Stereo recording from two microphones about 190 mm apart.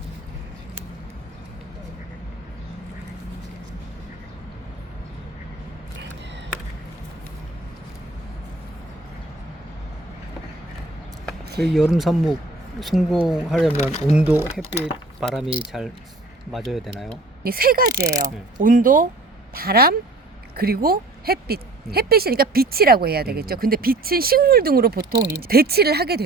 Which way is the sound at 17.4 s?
50° right (ahead or behind).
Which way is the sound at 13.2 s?
Centre (ahead or behind).